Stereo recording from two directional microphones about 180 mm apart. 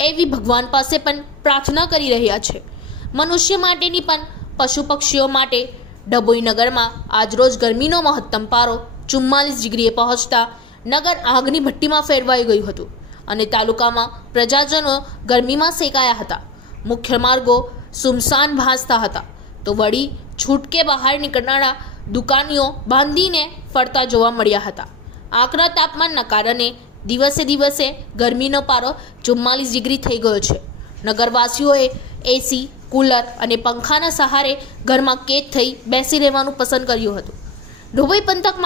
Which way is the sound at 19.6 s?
25° left (ahead or behind).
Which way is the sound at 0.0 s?
25° left (ahead or behind).